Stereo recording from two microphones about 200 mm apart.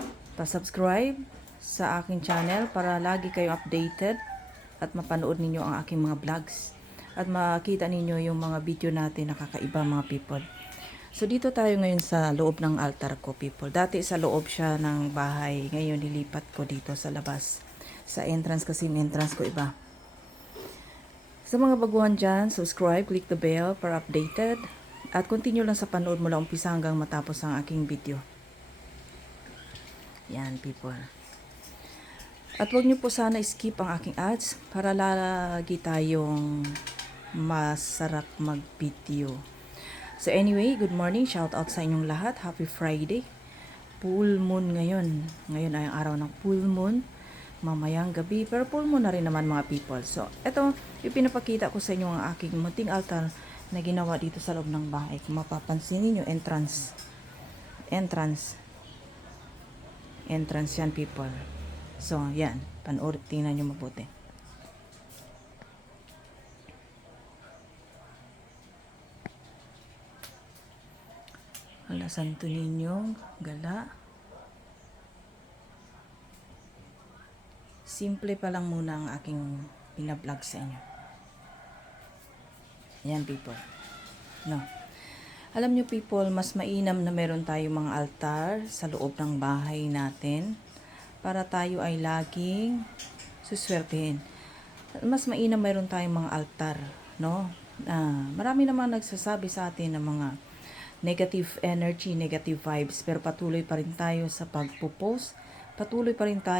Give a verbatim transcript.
pa-subscribe sa aking channel para lagi kayong updated at mapanood ninyo ang aking mga vlogs at makita ninyo yung mga video natin na kakaiba mga people. So dito tayo ngayon sa loob ng altar ko people. Dati sa loob siya ng bahay, ngayon nilipat ko dito sa labas. Sa entrance kasi yung entrance ko iba. Sa mga baguhan dyan, subscribe, click the bell para updated at continue lang sa panood mula umpisa hanggang matapos ang aking video. Yan people. At huwag nyo po sana skip ang aking ads para lagi tayong masarap mag-video. So anyway, good morning. Shout out sa inyong lahat. Happy Friday. Full moon ngayon. Ngayon ay ang araw ng full moon. Mamayang gabi. Pero full moon na rin naman mga people. So ito, yung pinapakita ko sa inyo ang aking munting altar na ginawa dito sa loob ng bahay. Kung mapapansin niyo, entrance. Entrance. Entrance yan people. So yan, panoorin, tingnan nyo mabuti. Wala, Santo Niño, gala. Simple pa lang muna ang aking pinablog sa inyo. Yan people. No. Alam nyo people, mas mainam na meron tayong mga altar sa loob ng bahay natin para tayo ay laging suswertehin. Mas mainam meron tayong mga altar, no? Ah, marami namang nagsasabi sa atin ng mga negative energy, negative vibes, pero patuloy pa rin tayo sa pagpo-post, patuloy pa rin tayo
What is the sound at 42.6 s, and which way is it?
Speech, 5° right (ahead or behind).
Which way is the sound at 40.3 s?
Centre (ahead or behind).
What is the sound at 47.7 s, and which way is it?
Speech, 5° right (ahead or behind).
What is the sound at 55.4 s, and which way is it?
Speech, 20° right (ahead or behind).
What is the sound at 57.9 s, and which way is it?
Speech, 10° right (ahead or behind).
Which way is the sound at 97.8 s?
5° right (ahead or behind).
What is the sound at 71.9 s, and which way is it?
A woman's voice, 5° right (ahead or behind).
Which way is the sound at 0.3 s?
5° right (ahead or behind).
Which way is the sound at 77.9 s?
Centre (ahead or behind).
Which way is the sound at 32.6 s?
Centre (ahead or behind).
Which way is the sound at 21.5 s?
10° right (ahead or behind).